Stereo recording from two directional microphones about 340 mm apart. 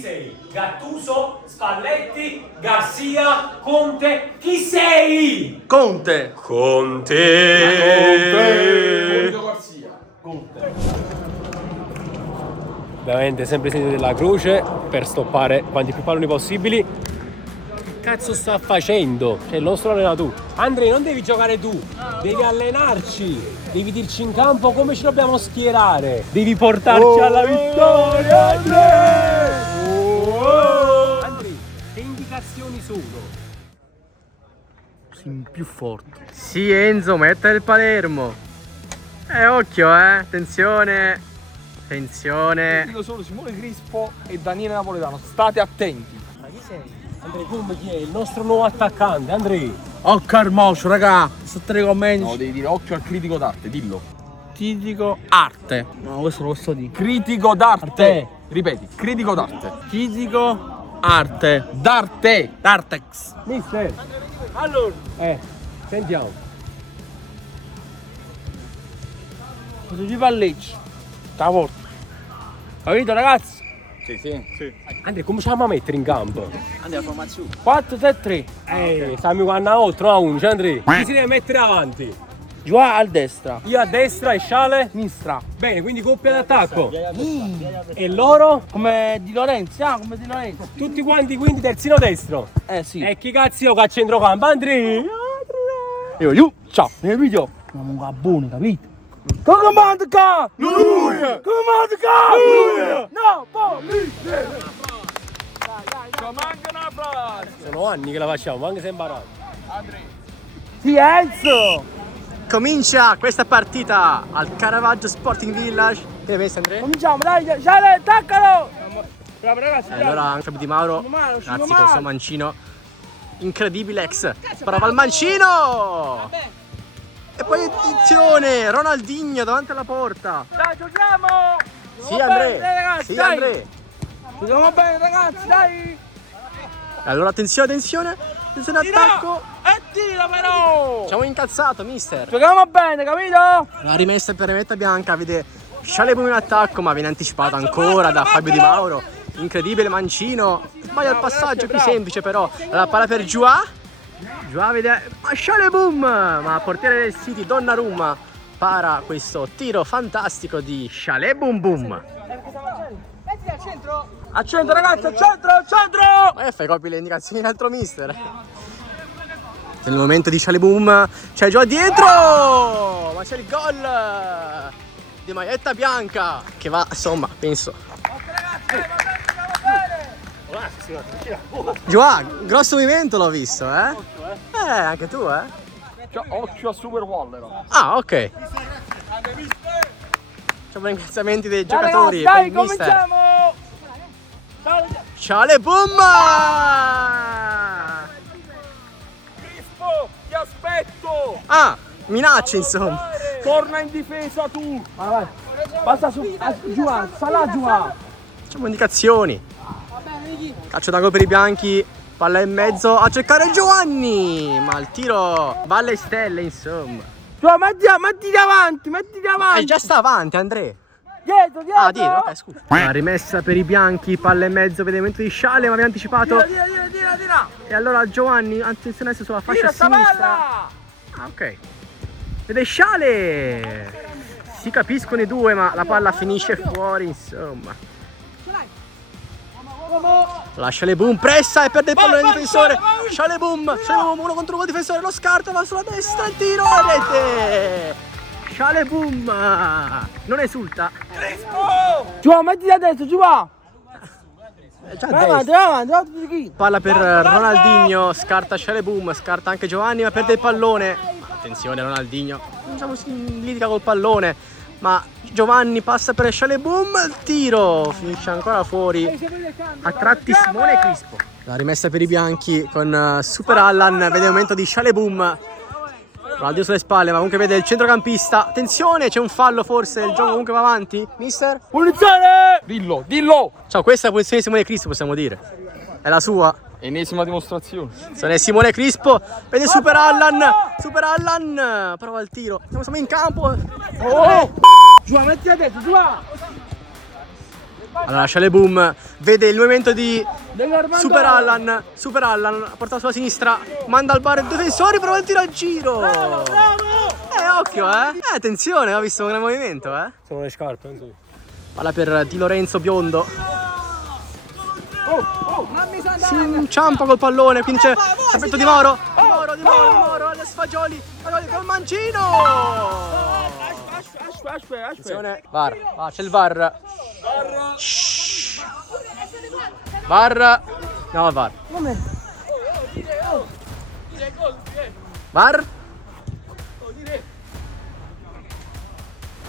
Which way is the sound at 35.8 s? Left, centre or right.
Centre.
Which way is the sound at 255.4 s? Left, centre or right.
Centre.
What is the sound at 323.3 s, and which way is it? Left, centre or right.
Music, left.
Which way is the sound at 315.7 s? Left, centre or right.
Right.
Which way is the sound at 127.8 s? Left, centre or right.
Centre.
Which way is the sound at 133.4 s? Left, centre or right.
Centre.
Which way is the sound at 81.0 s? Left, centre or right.
Right.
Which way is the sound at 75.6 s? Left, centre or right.
Centre.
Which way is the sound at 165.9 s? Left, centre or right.
Left.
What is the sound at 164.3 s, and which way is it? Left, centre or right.
Speech, centre.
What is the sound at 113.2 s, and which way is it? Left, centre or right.
Speech, centre.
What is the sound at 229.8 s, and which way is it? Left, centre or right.
Speech, right.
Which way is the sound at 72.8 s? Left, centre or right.
Centre.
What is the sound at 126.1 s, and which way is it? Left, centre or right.
Speech, centre.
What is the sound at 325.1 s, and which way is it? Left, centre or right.
Speech, centre.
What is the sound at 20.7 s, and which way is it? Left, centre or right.
Speech, centre.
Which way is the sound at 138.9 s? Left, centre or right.
Left.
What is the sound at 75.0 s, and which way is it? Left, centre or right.
Speech, right.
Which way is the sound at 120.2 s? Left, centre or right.
Centre.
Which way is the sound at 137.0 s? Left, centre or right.
Centre.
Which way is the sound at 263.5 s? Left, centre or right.
Centre.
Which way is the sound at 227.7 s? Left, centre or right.
Centre.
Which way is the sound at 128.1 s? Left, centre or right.
Centre.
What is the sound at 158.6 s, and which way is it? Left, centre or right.
Speech, centre.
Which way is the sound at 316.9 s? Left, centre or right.
Centre.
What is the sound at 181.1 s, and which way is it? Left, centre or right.
Speech, centre.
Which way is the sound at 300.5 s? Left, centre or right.
Right.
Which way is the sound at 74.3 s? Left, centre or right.
Centre.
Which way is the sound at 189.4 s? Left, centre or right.
Centre.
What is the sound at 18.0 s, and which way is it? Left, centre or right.
Speech, centre.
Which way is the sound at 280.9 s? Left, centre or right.
Centre.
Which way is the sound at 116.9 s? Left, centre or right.
Centre.